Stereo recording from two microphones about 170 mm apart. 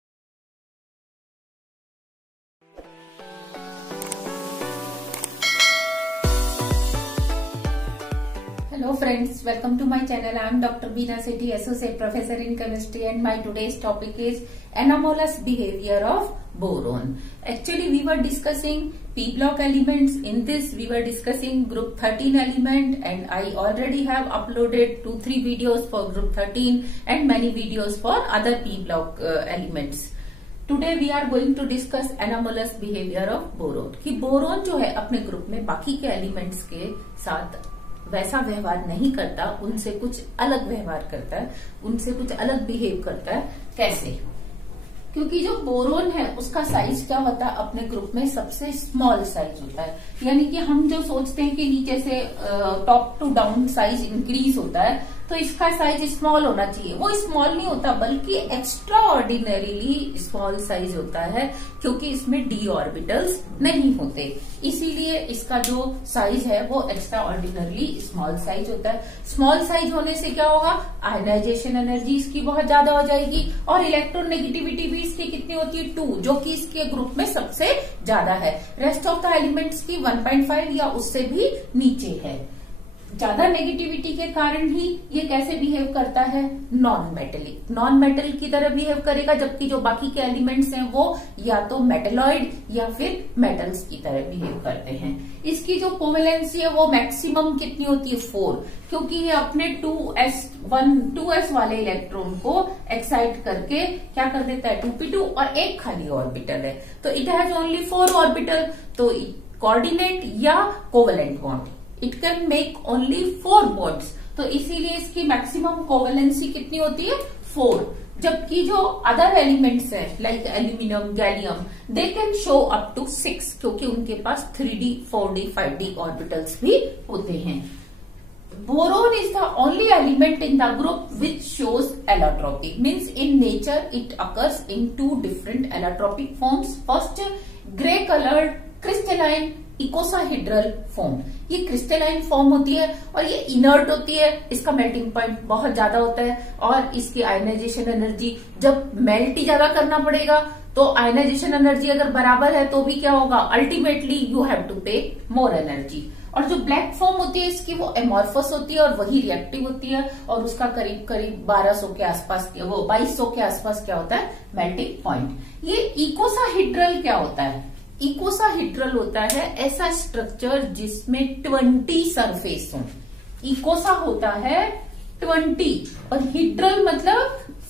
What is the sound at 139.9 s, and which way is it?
A woman's voice, 20° right (ahead or behind).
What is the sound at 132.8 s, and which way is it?
A woman's voice, 20° right (ahead or behind).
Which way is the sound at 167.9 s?
20° right (ahead or behind).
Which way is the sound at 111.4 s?
15° right (ahead or behind).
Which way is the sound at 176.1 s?
10° right (ahead or behind).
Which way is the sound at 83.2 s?
20° right (ahead or behind).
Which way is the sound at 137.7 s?
20° right (ahead or behind).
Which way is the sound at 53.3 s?
20° right (ahead or behind).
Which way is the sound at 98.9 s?
10° right (ahead or behind).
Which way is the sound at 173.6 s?
10° right (ahead or behind).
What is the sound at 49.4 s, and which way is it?
A woman's voice, 15° right (ahead or behind).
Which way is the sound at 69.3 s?
15° right (ahead or behind).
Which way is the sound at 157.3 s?
20° right (ahead or behind).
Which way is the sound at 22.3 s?
15° right (ahead or behind).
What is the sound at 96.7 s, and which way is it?
A woman's voice, 20° right (ahead or behind).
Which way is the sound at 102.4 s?
5° right (ahead or behind).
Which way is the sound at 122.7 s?
15° right (ahead or behind).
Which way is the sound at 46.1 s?
20° right (ahead or behind).